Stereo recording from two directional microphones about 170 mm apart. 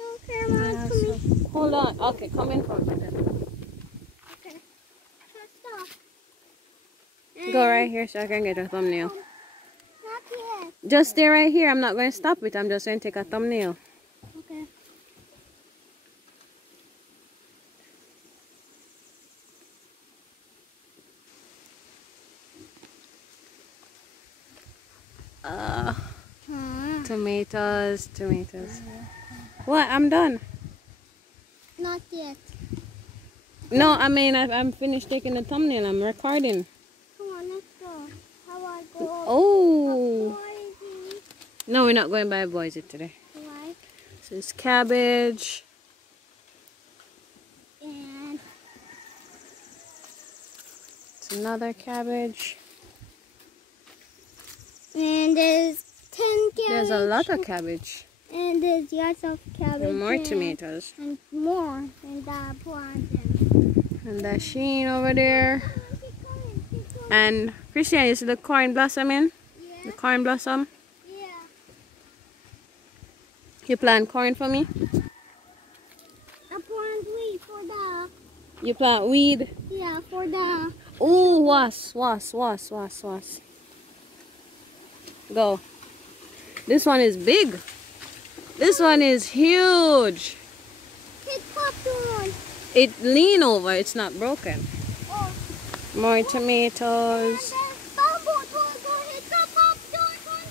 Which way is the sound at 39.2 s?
30° right (ahead or behind).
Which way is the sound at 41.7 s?
40° right (ahead or behind).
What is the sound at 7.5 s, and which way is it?
A child's voice, 20° right (ahead or behind).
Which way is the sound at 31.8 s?
30° right (ahead or behind).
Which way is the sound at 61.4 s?
10° left (ahead or behind).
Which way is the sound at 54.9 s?
40° left (ahead or behind).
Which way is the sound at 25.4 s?
5° right (ahead or behind).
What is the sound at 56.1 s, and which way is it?
Child singing, 40° left (ahead or behind).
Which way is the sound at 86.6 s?
10° right (ahead or behind).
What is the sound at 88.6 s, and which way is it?
Speech, 5° right (ahead or behind).